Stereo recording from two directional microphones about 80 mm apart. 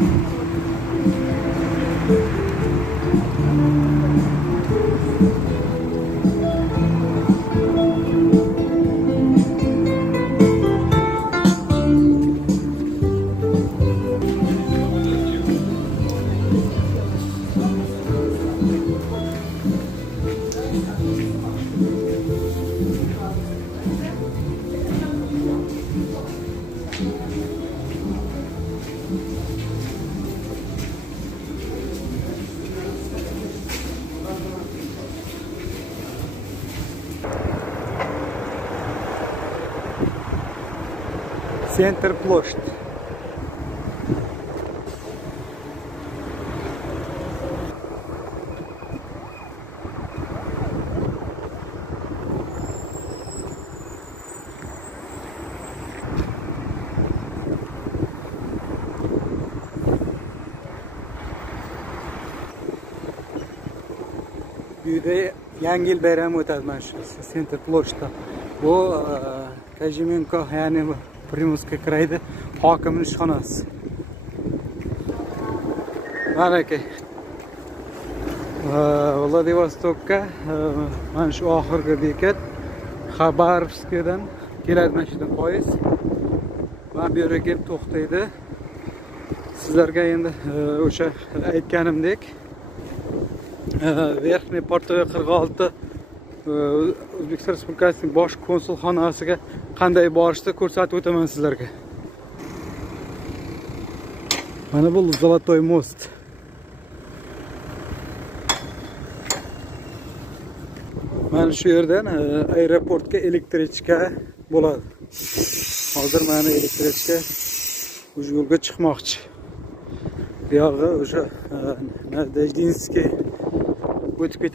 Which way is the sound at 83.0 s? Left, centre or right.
Centre.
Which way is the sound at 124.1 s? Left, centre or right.
Centre.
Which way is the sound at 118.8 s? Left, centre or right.
Centre.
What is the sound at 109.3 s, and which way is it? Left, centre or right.
Tick-tock, right.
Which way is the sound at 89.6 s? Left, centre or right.
Centre.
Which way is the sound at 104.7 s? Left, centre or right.
Right.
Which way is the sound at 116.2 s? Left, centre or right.
Left.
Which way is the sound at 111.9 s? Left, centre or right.
Left.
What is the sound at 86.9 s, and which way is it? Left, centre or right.
Speech, centre.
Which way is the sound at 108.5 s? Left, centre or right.
Right.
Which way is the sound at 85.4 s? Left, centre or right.
Right.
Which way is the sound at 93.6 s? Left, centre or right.
Centre.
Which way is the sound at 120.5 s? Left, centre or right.
Left.